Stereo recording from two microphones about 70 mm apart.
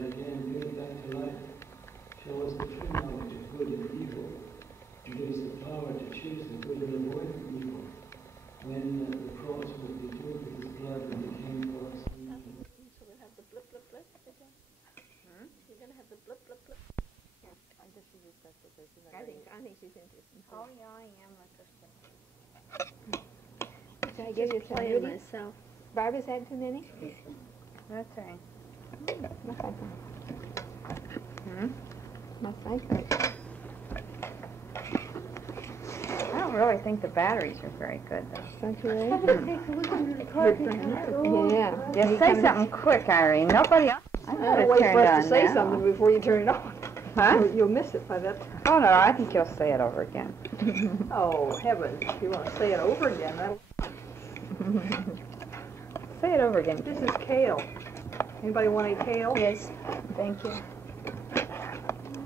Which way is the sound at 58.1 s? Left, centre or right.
Left.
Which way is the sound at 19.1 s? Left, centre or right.
Left.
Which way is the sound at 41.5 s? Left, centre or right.
Left.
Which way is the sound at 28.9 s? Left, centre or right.
Left.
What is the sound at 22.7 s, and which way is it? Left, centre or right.
Tick-tock, left.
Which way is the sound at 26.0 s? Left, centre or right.
Left.